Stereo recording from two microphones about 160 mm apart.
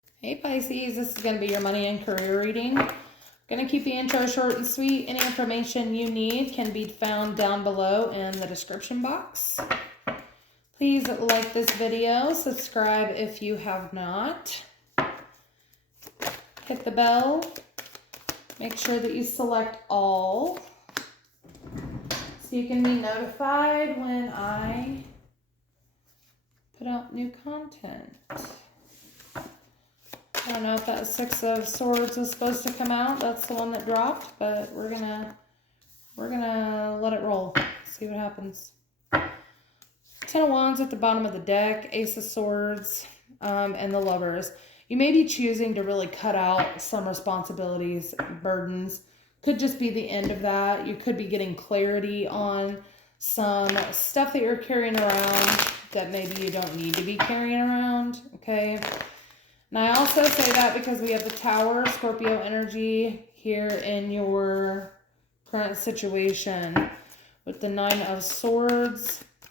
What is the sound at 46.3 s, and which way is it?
A woman's voice, 40° left (ahead or behind).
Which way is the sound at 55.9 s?
45° left (ahead or behind).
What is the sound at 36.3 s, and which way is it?
A woman's voice, 40° left (ahead or behind).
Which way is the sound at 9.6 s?
10° left (ahead or behind).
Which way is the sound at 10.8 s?
45° left (ahead or behind).